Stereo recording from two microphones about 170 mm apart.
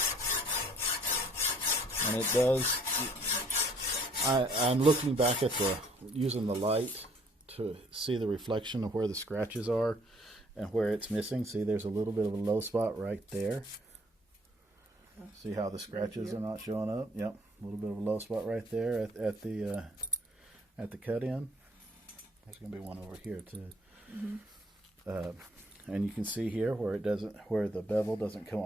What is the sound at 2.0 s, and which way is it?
Filing, 15° left (ahead or behind).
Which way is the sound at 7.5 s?
35° right (ahead or behind).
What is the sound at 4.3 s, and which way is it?
Filing, 30° right (ahead or behind).